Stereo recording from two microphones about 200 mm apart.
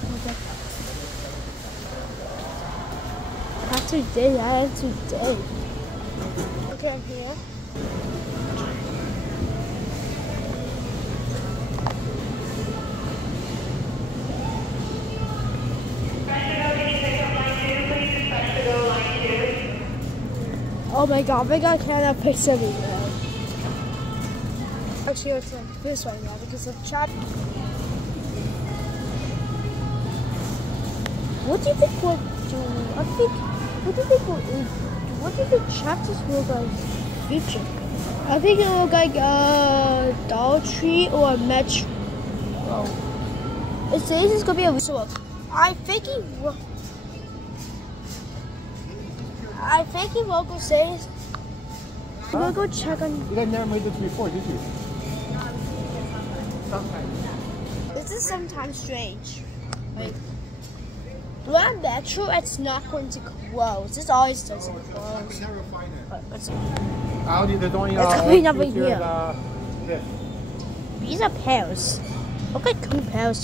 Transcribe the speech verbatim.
Not today, I had today. Okay, I'm here. Oh my god, my god, can I picture me now? Actually, it's like this way now because of chat. What do you think we'll do? I think, what do you think we'll do? What do you think chapters will guys feature? I think it will look like a Dollar Tree or a Metro. It says it's gonna be a so I'm thinking. I think he will go says. Huh? We'll go check on. You guys never made this before, did you? Sometimes. This is sometimes strange. Like, when Metro, it's not going to close. This always doesn't close. I never find it. Audi, there's only uh, it's coming over here. Uh, These are pears. Look at two pears.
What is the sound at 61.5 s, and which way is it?
A woman's voice, 25° left (ahead or behind).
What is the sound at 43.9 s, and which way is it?
A child's voice, 20° left (ahead or behind).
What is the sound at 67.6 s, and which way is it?
A woman's voice, 10° left (ahead or behind).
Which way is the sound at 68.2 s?
Centre (ahead or behind).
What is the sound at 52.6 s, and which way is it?
Speech, 5° left (ahead or behind).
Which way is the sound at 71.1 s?
5° left (ahead or behind).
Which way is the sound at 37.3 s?
35° left (ahead or behind).